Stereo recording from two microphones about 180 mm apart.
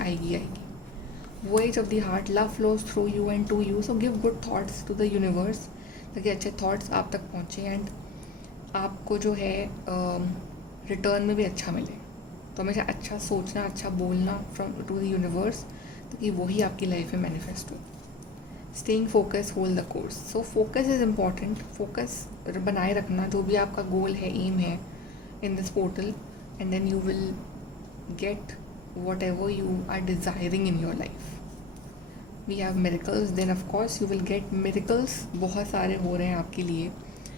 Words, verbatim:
आएगी आएगी voice of the heart, love flows through you and to you, so give good thoughts to the universe ताकि अच्छे thoughts आप तक पहुँचे एंड आपको जो है रिटर्न uh, में भी अच्छा मिले। तो हमेशा अच्छा सोचना, अच्छा बोलना फ्रॉम टू द यूनिवर्स ताकि वही आपकी लाइफ में मैनिफेस्ट हो। Staying focus, hold the course, so focus is important. Focus बनाए रखना जो भी आपका गोल है, एम है in this portal, and then you will get what ever you are desiring in your life. We have miracles, then of course you will get miracles. बहुत सारे हो रहे हैं आपके लिए,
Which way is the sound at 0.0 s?
55° left (ahead or behind).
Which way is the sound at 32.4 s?
55° left (ahead or behind).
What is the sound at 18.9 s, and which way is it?
A woman's voice, 50° left (ahead or behind).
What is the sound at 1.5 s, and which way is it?
A woman's voice, 55° left (ahead or behind).